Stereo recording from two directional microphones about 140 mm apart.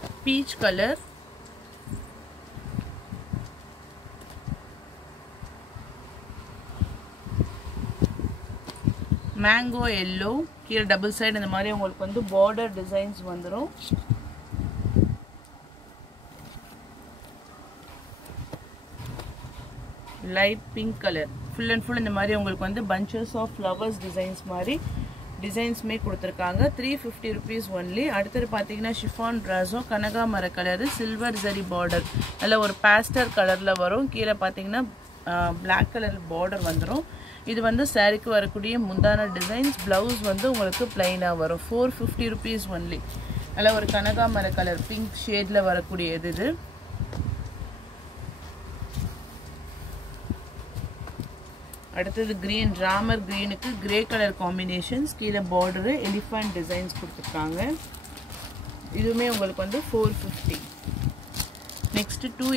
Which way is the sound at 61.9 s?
5° right (ahead or behind).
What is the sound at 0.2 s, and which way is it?
Speech, 10° right (ahead or behind).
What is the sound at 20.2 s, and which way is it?
Speech, 15° right (ahead or behind).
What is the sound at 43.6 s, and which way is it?
Speech, 15° right (ahead or behind).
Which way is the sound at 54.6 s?
15° right (ahead or behind).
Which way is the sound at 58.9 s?
20° right (ahead or behind).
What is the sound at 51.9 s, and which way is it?
Speech, centre (ahead or behind).